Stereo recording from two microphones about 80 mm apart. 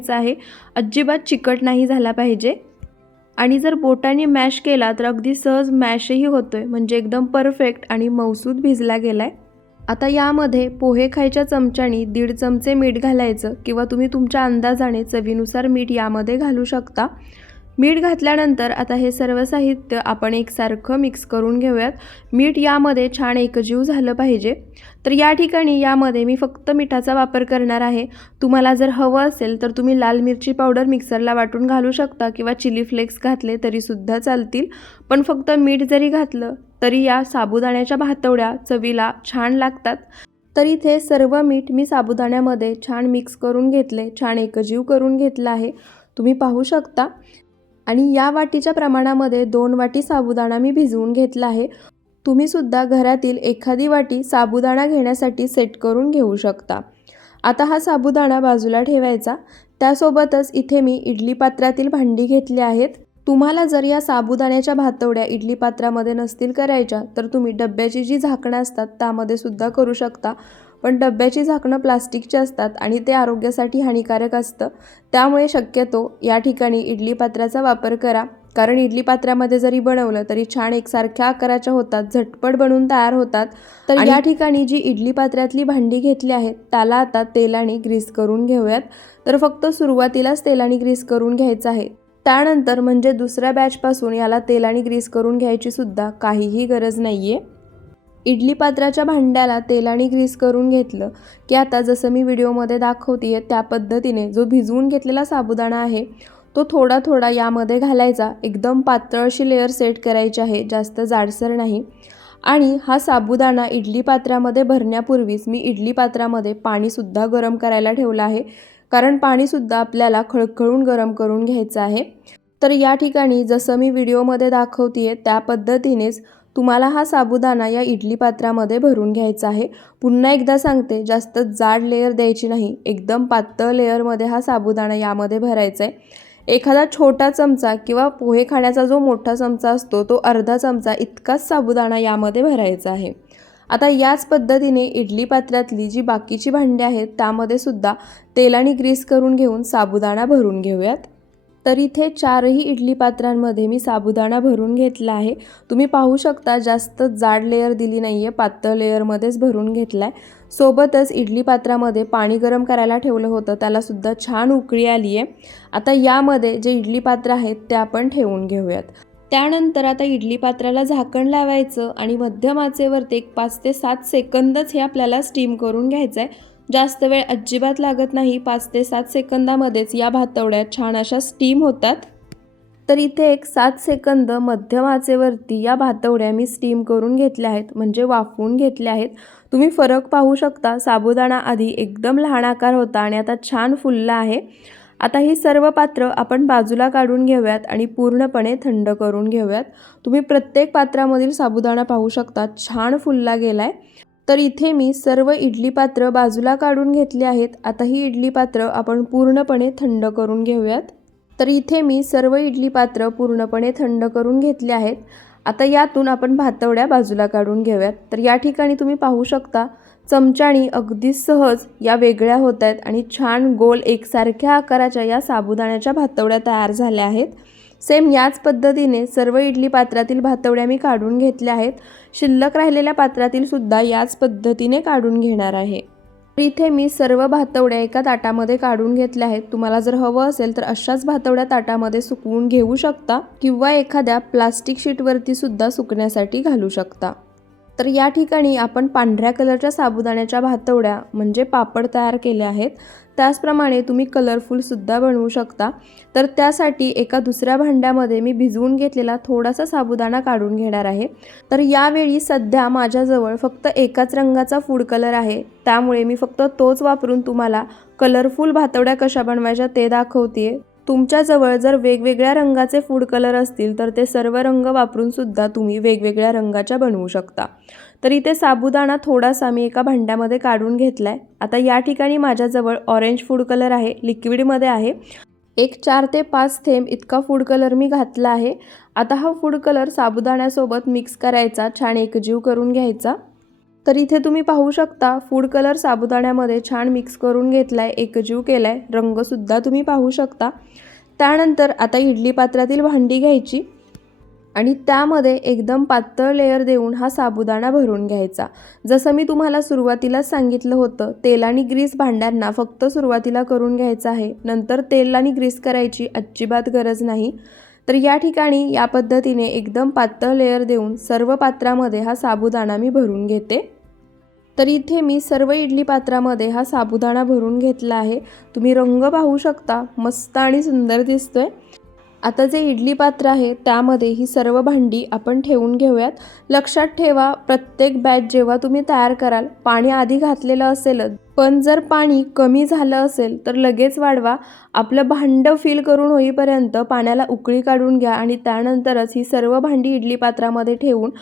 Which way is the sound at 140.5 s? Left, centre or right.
Left.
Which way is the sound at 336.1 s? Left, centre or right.
Left.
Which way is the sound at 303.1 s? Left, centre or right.
Left.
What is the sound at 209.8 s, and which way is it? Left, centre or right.
A woman's voice, left.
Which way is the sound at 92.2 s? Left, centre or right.
Left.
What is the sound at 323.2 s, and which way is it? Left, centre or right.
A woman's voice, left.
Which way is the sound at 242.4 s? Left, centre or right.
Left.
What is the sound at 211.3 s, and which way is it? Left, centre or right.
A woman's voice, left.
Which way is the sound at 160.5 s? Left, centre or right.
Left.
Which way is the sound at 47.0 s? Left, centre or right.
Left.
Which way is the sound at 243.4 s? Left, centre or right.
Left.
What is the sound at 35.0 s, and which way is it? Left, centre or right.
A woman's voice, centre.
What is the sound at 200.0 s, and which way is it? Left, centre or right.
A woman's voice, left.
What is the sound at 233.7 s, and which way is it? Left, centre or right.
A woman's voice, left.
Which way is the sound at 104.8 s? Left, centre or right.
Left.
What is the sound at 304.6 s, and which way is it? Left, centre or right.
A woman's voice, left.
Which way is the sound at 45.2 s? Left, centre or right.
Left.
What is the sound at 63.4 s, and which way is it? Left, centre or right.
A woman's voice, left.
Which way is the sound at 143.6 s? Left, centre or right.
Left.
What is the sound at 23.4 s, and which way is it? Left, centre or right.
A woman's voice, left.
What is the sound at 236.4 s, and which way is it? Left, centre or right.
A woman's voice, left.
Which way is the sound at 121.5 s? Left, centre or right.
Left.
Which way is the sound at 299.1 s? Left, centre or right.
Left.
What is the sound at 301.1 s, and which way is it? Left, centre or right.
A woman's voice, left.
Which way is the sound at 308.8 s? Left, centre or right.
Left.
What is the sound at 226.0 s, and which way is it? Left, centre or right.
A woman's voice, left.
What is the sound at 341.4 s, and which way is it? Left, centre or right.
A woman's voice, left.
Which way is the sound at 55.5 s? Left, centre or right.
Left.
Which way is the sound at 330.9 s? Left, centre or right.
Left.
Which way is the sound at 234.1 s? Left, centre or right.
Left.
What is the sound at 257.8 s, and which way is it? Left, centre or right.
A woman's voice, left.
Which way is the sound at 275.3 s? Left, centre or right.
Left.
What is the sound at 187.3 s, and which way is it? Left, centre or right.
A woman's voice, left.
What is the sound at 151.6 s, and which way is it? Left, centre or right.
A woman's voice, left.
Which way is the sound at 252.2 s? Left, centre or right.
Left.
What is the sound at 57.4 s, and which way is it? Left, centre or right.
A woman's voice, left.